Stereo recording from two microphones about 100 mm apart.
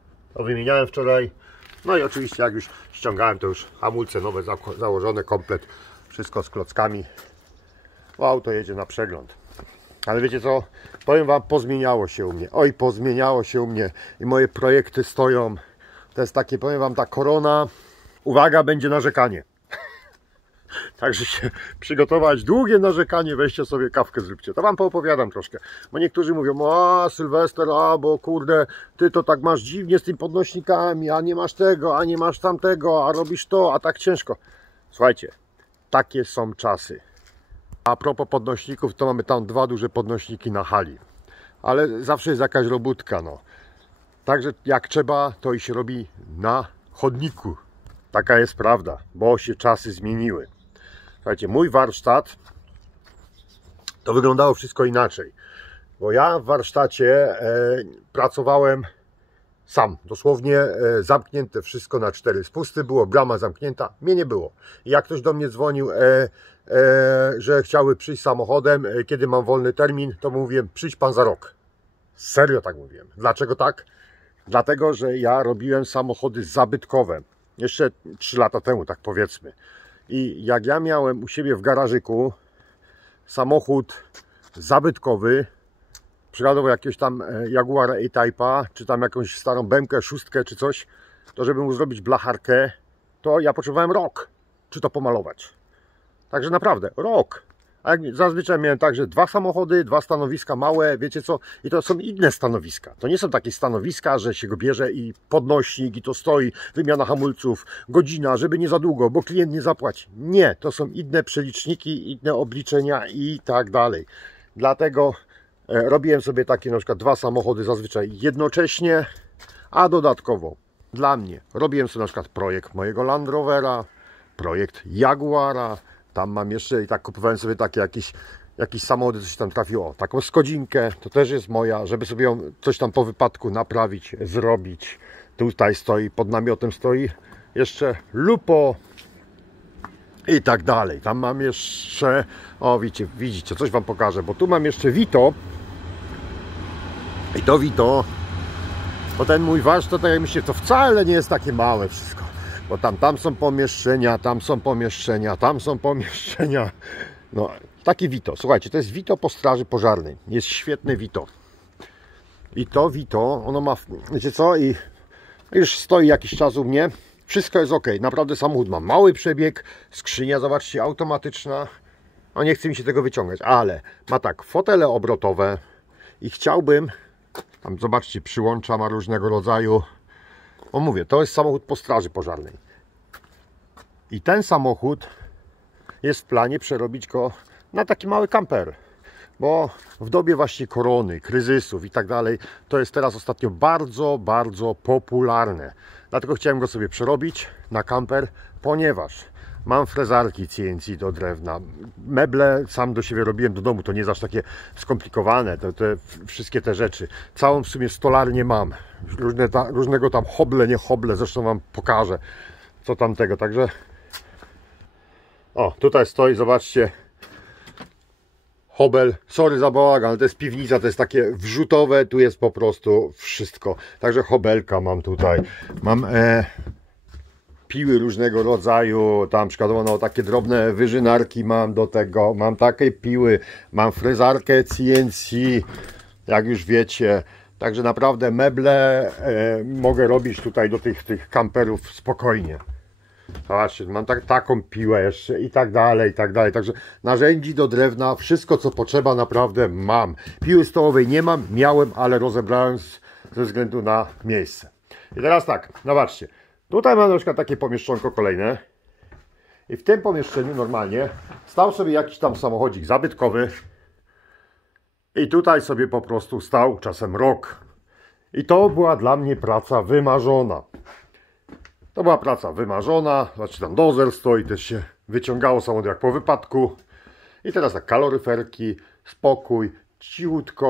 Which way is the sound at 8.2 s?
40° right (ahead or behind).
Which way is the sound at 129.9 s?
20° right (ahead or behind).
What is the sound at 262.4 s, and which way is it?
Speech, 40° right (ahead or behind).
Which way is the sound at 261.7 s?
15° right (ahead or behind).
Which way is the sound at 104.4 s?
15° right (ahead or behind).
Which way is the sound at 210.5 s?
30° right (ahead or behind).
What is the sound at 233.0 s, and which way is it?
Speech, 25° left (ahead or behind).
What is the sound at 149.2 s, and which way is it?
Speech, 20° right (ahead or behind).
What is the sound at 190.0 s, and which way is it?
Speech, 30° right (ahead or behind).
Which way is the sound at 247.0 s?
35° right (ahead or behind).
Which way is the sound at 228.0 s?
45° right (ahead or behind).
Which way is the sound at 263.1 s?
10° right (ahead or behind).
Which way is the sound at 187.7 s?
10° right (ahead or behind).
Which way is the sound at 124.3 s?
10° right (ahead or behind).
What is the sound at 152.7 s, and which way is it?
Speech, 10° right (ahead or behind).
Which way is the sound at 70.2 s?
20° right (ahead or behind).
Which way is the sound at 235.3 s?
10° right (ahead or behind).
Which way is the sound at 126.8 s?
35° right (ahead or behind).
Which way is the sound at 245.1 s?
40° left (ahead or behind).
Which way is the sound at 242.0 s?
15° right (ahead or behind).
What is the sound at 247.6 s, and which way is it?
Speech, 50° right (ahead or behind).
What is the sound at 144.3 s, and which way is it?
Speech, 10° left (ahead or behind).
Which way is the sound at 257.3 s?
5° left (ahead or behind).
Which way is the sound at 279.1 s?
20° right (ahead or behind).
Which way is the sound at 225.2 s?
5° left (ahead or behind).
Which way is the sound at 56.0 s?
25° right (ahead or behind).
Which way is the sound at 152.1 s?
30° right (ahead or behind).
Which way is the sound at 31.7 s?
25° right (ahead or behind).